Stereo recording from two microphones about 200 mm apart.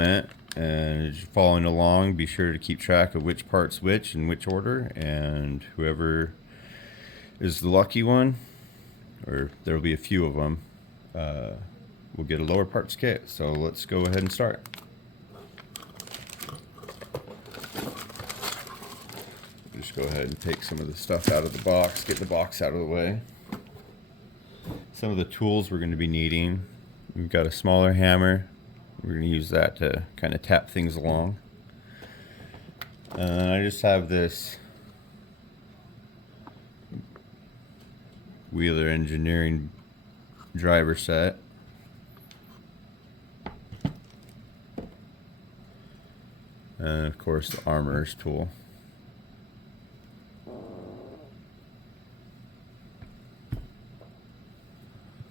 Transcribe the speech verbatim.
And as you're following along, be sure to keep track of which part's which in which order, and whoever is the lucky one, or there will be a few of them, uh, will get a lower parts kit. So let's go ahead and start. Just go ahead and take some of the stuff out of the box, get the box out of the way. Some of the tools we're going to be needing: we've got a smaller hammer. We're going to use that to kind of tap things along. Uh, I just have this Wheeler Engineering driver set. And of course the armorer's tool.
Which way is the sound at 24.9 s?
35° left (ahead or behind).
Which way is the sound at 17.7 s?
5° left (ahead or behind).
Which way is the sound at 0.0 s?
50° left (ahead or behind).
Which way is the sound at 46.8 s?
60° left (ahead or behind).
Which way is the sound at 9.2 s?
50° left (ahead or behind).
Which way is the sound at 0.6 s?
50° left (ahead or behind).